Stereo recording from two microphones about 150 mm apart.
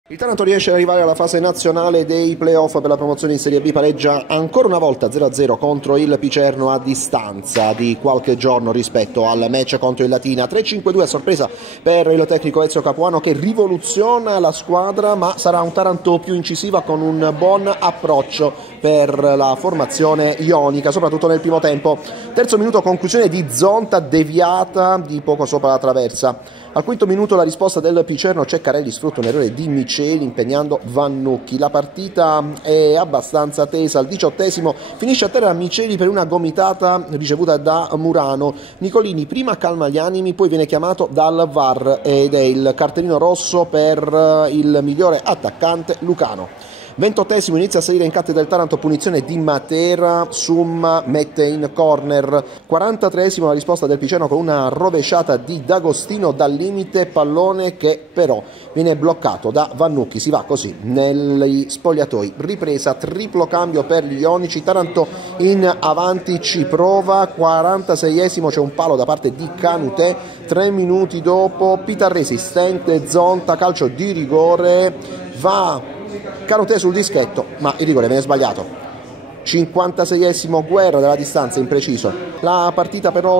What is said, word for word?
Il Taranto riesce ad arrivare alla fase nazionale dei playoff per la promozione in Serie B, pareggia ancora una volta zero a zero contro il Picerno a distanza di qualche giorno rispetto al match contro il Latina. tre cinque due a sorpresa per il tecnico Ezio Capuano che rivoluziona la squadra, ma sarà un Taranto più incisiva con un buon approccio per la formazione ionica, soprattutto nel primo tempo. Terzo minuto, conclusione di Zonta deviata di poco sopra la traversa. Al quinto minuto la risposta del Picerno, Ceccarelli sfrutta un errore di Miceli impegnando Vannucchi. La partita è abbastanza tesa, al diciottesimo finisce a terra Miceli per una gomitata ricevuta da Murano. Nicolini prima calma gli animi, poi viene chiamato dal V A R ed è il cartellino rosso per il migliore attaccante Lucano. ventottesimo inizia a salire in cattedra del Taranto, punizione di Matera, Summa mette in corner. quarantatreesimo la risposta del Picerno con una rovesciata di D'Agostino dal limite, pallone che però viene bloccato da Vannucchi. Si va così negli spogliatoi, ripresa, triplo cambio per gli ionici, Taranto in avanti ci prova. quarantaseiesimo c'è un palo da parte di Canutè, tre minuti dopo Pitarresi stente Zonta, calcio di rigore, va Canutè sul dischetto, ma il rigore viene sbagliato. cinquantaseiesimo Guerra dalla distanza, impreciso. La partita però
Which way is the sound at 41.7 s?
40° right (ahead or behind).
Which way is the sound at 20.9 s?
30° right (ahead or behind).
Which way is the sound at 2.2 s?
25° right (ahead or behind).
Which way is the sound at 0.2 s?
65° right (ahead or behind).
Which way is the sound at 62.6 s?
30° right (ahead or behind).